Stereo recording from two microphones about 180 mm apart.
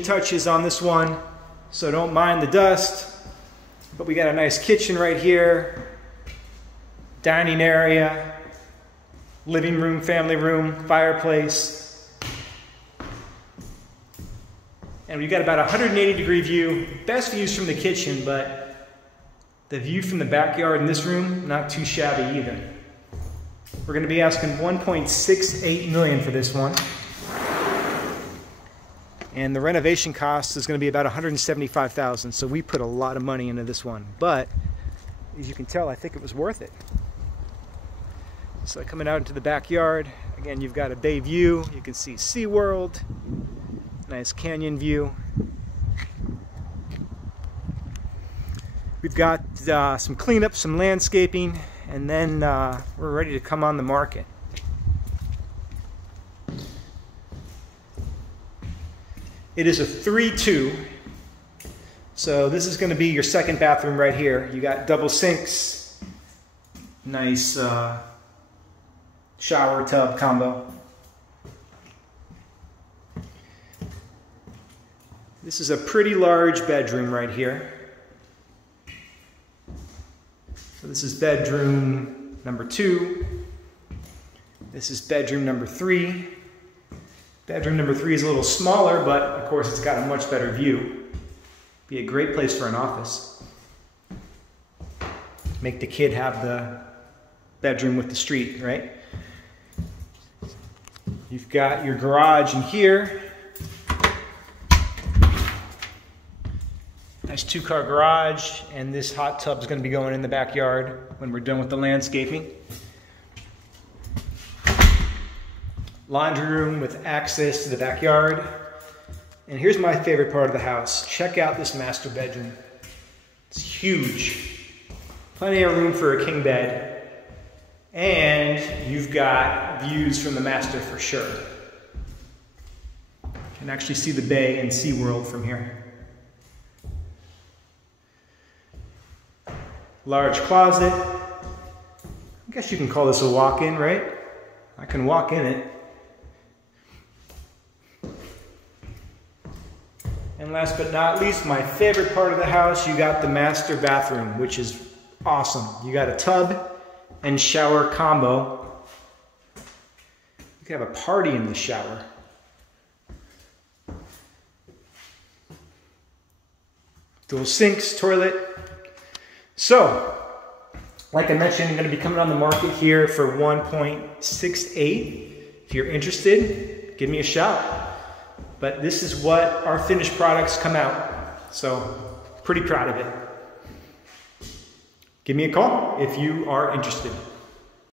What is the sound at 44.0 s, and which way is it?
Speech, 5° right (ahead or behind).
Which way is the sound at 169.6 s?
5° right (ahead or behind).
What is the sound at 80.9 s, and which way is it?
A man's voice, centre (ahead or behind).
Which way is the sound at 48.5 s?
15° right (ahead or behind).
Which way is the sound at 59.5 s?
5° right (ahead or behind).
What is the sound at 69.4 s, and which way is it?
Speech, 15° right (ahead or behind).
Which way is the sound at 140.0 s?
5° right (ahead or behind).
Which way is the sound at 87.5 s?
Centre (ahead or behind).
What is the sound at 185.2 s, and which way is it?
A man's voice, 5° right (ahead or behind).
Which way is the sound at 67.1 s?
20° right (ahead or behind).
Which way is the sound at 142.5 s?
15° right (ahead or behind).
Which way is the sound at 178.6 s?
5° right (ahead or behind).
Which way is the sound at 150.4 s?
5° left (ahead or behind).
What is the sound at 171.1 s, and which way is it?
Speech, 20° right (ahead or behind).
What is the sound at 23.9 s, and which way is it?
Speech, centre (ahead or behind).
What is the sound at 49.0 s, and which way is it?
Speech, 10° right (ahead or behind).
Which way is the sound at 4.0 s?
5° left (ahead or behind).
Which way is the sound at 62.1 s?
Centre (ahead or behind).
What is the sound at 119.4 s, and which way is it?
Speech, 5° right (ahead or behind).